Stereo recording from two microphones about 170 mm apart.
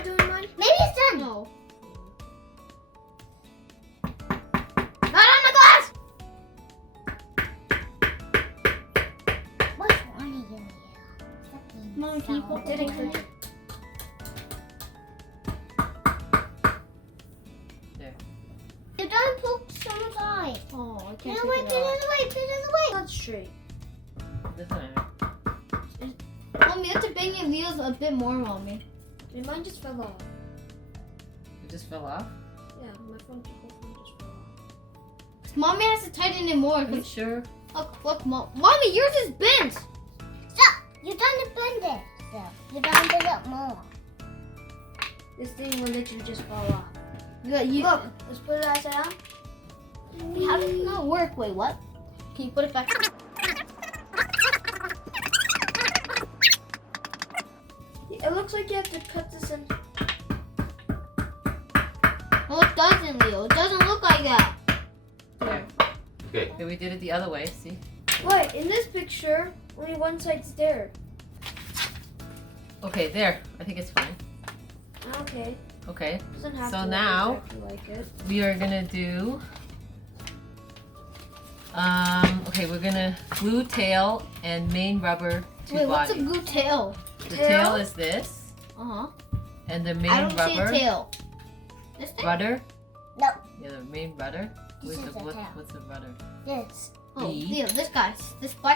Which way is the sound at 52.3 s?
25° right (ahead or behind).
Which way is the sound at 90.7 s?
30° right (ahead or behind).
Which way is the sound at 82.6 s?
Centre (ahead or behind).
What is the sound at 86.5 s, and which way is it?
Speech, 30° right (ahead or behind).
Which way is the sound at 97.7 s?
30° right (ahead or behind).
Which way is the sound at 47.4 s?
Centre (ahead or behind).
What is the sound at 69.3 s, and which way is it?
A child's voice, 30° left (ahead or behind).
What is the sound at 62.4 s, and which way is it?
Music, 30° right (ahead or behind).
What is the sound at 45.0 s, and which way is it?
Music, 5° right (ahead or behind).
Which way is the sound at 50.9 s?
15° right (ahead or behind).